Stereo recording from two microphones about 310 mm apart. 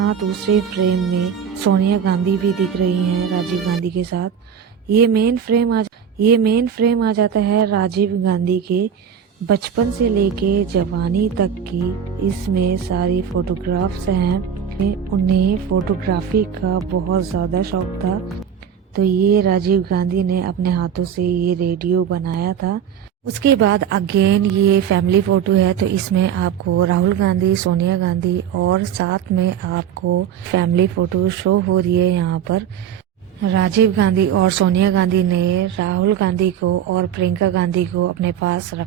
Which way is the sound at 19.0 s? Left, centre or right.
Right.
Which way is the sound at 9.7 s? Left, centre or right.
Right.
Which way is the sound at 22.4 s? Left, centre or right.
Right.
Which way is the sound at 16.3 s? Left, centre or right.
Right.